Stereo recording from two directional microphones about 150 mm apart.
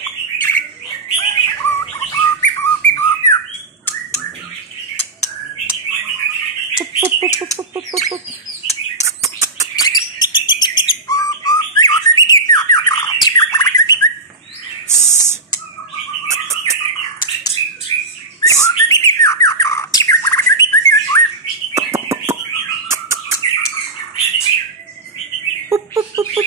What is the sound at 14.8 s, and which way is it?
Bird, 15° right (ahead or behind).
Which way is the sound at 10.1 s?
30° left (ahead or behind).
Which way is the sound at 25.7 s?
20° right (ahead or behind).